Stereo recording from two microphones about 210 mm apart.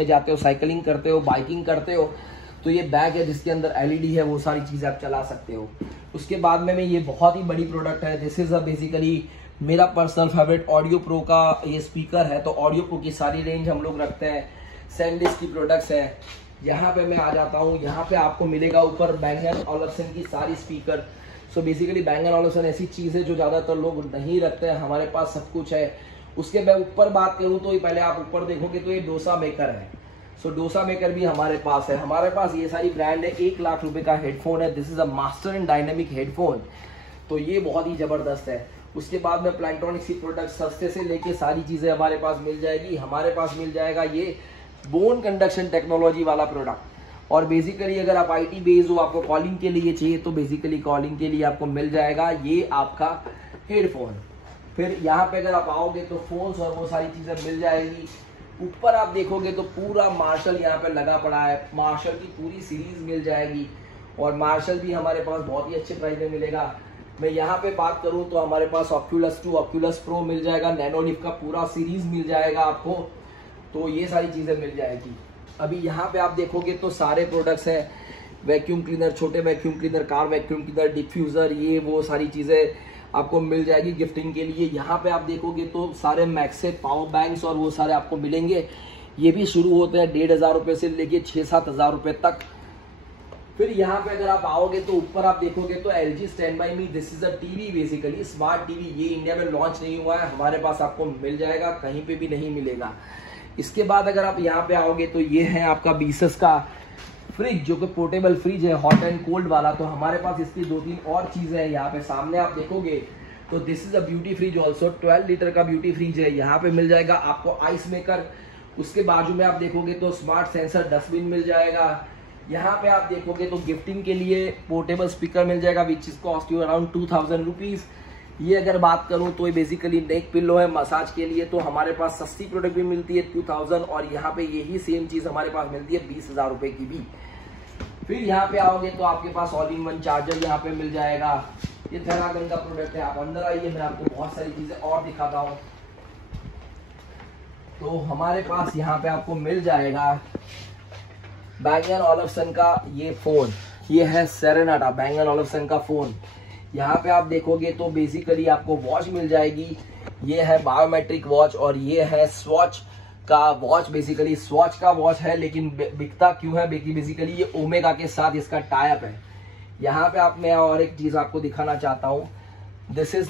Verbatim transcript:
जाते हो, साइकिलिंग करते हो, बाइकिंग करते हो, तो ये बैग है जिसके अंदर एलईडी है, वो सारी चीज़ें आप चला सकते हो। उसके बाद में, में ये बहुत ही बड़ी प्रोडक्ट है। दिस इज़ अ बेसिकली मेरा पर्सनल फेवरेट ऑडियो प्रो का ये स्पीकर है। तो ऑडियो प्रो की सारी रेंज हम लोग रखते हैं, सैंडिस्क की प्रोडक्ट्स है। यहाँ पे मैं आ जाता हूँ, यहाँ पे आपको मिलेगा ऊपर बैंग एंड ओलफ्सन की सारी speaker. So basically bang and ओलफ्सन ऐसी चीज़ है जो ज़्यादातर लोग नहीं रखते हैं, हमारे पास सब कुछ है। उसके मैं ऊपर बात करूँ तो पहले आप ऊपर देखोगे तो ये डोसा मेकर है। सो so, डोसा मेकर भी हमारे पास है। हमारे पास ये सारी ब्रांड है। एक लाख रुपए का हेडफोन है। This is a master and dynamic headphone, तो ये बहुत ही ज़बरदस्त है। उसके बाद में प्लैंटॉनिक्स की प्रोडक्ट सस्ते से लेके सारी चीज़ें हमारे पास मिल जाएगी। हमारे पास मिल जाएगा ये बोन कंडक्शन टेक्नोलॉजी वाला प्रोडक्ट। और बेसिकली अगर आप आई टी बेस्ड हो, आपको कॉलिंग के लिए चाहिए, तो बेसिकली कॉलिंग के लिए आपको मिल जाएगा ये आपका हेडफोन। फिर यहाँ पे अगर आप आओगे तो फोन्स और वो सारी चीज़ें मिल जाएगी। ऊपर आप देखोगे तो पूरा मार्शल यहाँ पे लगा पड़ा है, मार्शल की पूरी सीरीज मिल जाएगी। और मार्शल भी हमारे पास बहुत ही अच्छे प्राइस में मिलेगा। मैं यहाँ पे बात करूँ तो हमारे पास ऑक्यूलस टू, ऑक्यूलस प्रो मिल जाएगा, नैनोलिफ का पूरा सीरीज मिल जाएगा आपको, तो ये सारी चीज़ें मिल जाएगी। अभी यहाँ पे आप देखोगे तो सारे प्रोडक्ट्स हैं, वैक्यूम क्लीनर, छोटे vacuum cleaner, car vacuum cleaner, diffuser, ये वो सारी चीज़ें आपको मिल जाएगी गिफ्टिंग के लिए। यहाँ पे आप देखोगे तो सारे मैक्सेट पावर बैंक्स और वो सारे आपको मिलेंगे। ये भी शुरू होते हैं डेढ़ हज़ार रुपये से लेके छः सात हज़ार रुपये तक। फिर यहाँ पे अगर आप आओगे तो ऊपर आप देखोगे तो L G stand by me, this is a TV, basically smart TV. ये इंडिया में लॉन्च नहीं हुआ है, हमारे पास आपको मिल जाएगा, कहीं पे भी नहीं मिलेगा। इसके बाद अगर आप यहाँ पे आओगे तो ये है आपका बीसस का फ्रिज, जो कि पोर्टेबल फ्रिज है, हॉट एंड कोल्ड वाला। तो हमारे पास इसकी दो तीन और चीज़ें हैं। यहाँ पे सामने आप देखोगे तो this is a beauty fridge also, twelve litre का ब्यूटी फ्रिज है। यहाँ पे मिल जाएगा आपको आइस मेकर। उसके बाजू में आप देखोगे तो स्मार्ट सेंसर डस्टबिन मिल जाएगा। यहाँ पे आप देखोगे तो गिफ्टिंग के लिए पोर्टेबल स्पीकर मिल जाएगा, which is cost you around two thousand rupees. ये अगर बात करूँ तो ये बेसिकली नेक पिल्लो है मसाज के लिए, तो हमारे पास सस्ती प्रोडक्ट भी मिलती है टू थाउजेंड, और यहाँ पे यही सेम चीज़ हमारे पास मिलती है बीस हज़ार रुपये की भी। फिर यहाँ पे आओगे तो आपके पास ऑल इन वन चार्जर यहाँ पे मिल जाएगा। ये थेरागन का प्रोडक्ट है। आप अंदर आइए, मैं आपको बहुत सारी चीज़ें और दिखाता हूँ। तो हमारे पास यहाँ पे आपको मिल जाएगा बैंग एंड ओलफ्सन का ये फ़ोन, ये है सेरेनाटा बैंग एंड ओलफ्सन का फ़ोन। यहाँ पे आप देखोगे तो बेसिकली आपको वॉच मिल जाएगी। ये है बायोमेट्रिक वॉच, और ये है स्वॉच का वॉच। बेसिकली स्वॉच का वॉच है, लेकिन बिकता क्यों है, बेसिकली ये ओमेगा के साथ इसका टाई अप है। यहाँ पे आप मैं और एक चीज़ आपको दिखाना चाहता हूँ। This is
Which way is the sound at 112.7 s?
50° right (ahead or behind).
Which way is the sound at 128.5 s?
5° left (ahead or behind).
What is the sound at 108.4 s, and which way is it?
Speech, 30° left (ahead or behind).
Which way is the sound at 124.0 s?
Centre (ahead or behind).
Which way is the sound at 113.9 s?
45° right (ahead or behind).